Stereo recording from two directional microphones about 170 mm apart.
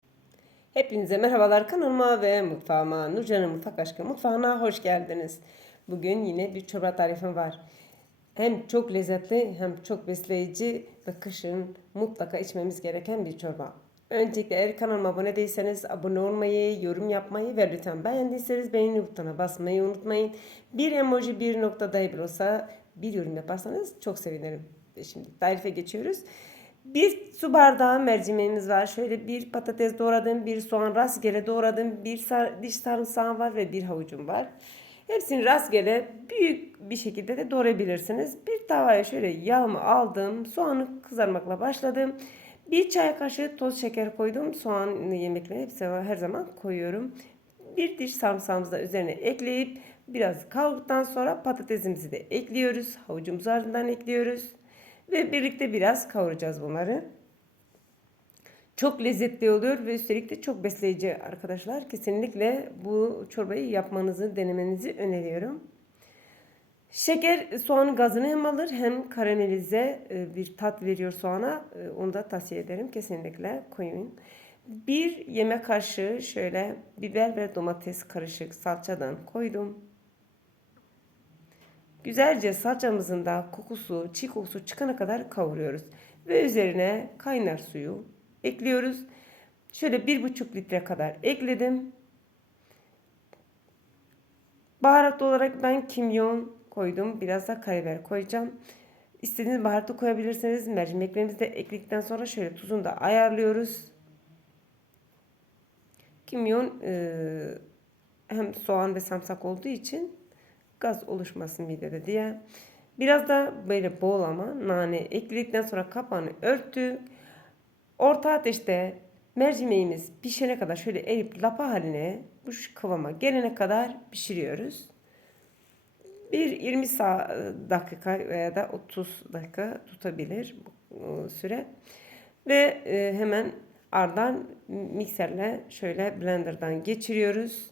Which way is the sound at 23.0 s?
25° left (ahead or behind).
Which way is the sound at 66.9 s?
10° left (ahead or behind).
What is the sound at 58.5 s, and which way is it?
A woman's voice, 10° left (ahead or behind).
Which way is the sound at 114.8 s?
10° left (ahead or behind).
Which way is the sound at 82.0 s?
10° left (ahead or behind).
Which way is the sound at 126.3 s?
10° left (ahead or behind).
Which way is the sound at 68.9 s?
10° left (ahead or behind).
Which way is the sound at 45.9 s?
10° left (ahead or behind).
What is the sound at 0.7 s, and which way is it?
A woman's voice, 25° left (ahead or behind).